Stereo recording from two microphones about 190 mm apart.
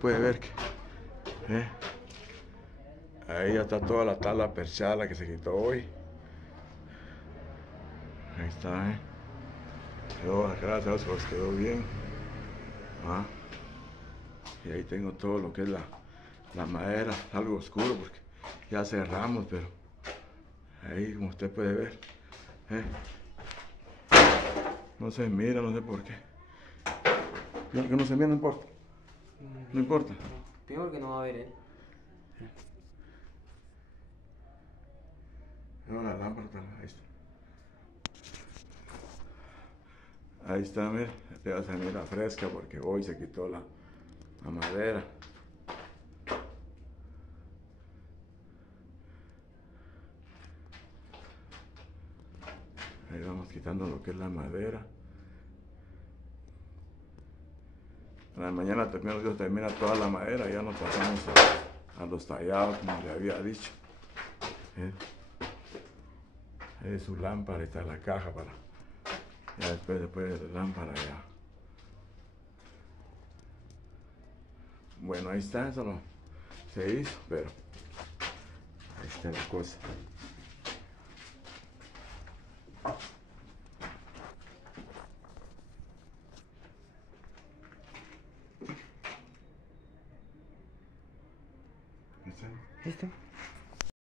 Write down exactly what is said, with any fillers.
Puede ver que ¿eh? Ahí ya está toda la tabla perchada que se quitó hoy. Ahí está, ¿eh? Quedó, gracias a Dios, quedó bien. ¿Ah? Y ahí tengo todo lo que es la, la madera, algo oscuro porque ya cerramos, pero ahí como usted puede ver, ¿eh? No se mira, no sé por qué. Que no se mira, no importa. No importa. Peor que no va a ver, ¿eh? No, la lámpara está, ahí está. Ahí está, mira, ya se mira fresca porque hoy se quitó la, la madera. Ahí vamos quitando lo que es la madera. En la mañana termina, Dios termina toda la madera, ya nos pasamos a, a los tallados, como le había dicho. ¿Eh? Ahí es su lámpara, está en la caja para... Ya después, después de la lámpara ya. Bueno, ahí está, eso no se hizo, pero ahí está la cosa. ¿Listo? ¿Listo?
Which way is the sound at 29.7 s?
Centre (ahead or behind).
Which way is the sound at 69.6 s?
Centre (ahead or behind).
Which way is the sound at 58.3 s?
5° right (ahead or behind).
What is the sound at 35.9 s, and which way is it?
A man's voice, 55° left (ahead or behind).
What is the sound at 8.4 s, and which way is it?
Speech, centre (ahead or behind).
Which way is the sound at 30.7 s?
20° right (ahead or behind).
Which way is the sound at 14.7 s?
5° left (ahead or behind).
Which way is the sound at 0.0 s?
Centre (ahead or behind).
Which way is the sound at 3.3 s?
Centre (ahead or behind).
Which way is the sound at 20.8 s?
Centre (ahead or behind).